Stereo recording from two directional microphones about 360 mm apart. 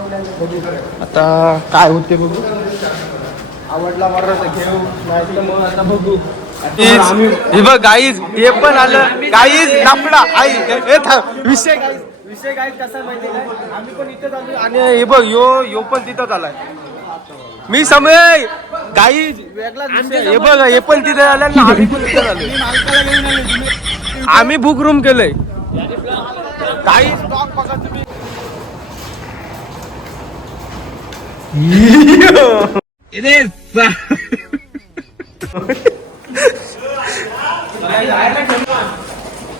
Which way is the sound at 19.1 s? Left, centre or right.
Right.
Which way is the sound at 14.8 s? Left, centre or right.
Centre.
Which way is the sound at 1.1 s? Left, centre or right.
Centre.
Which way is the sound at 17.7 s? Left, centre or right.
Centre.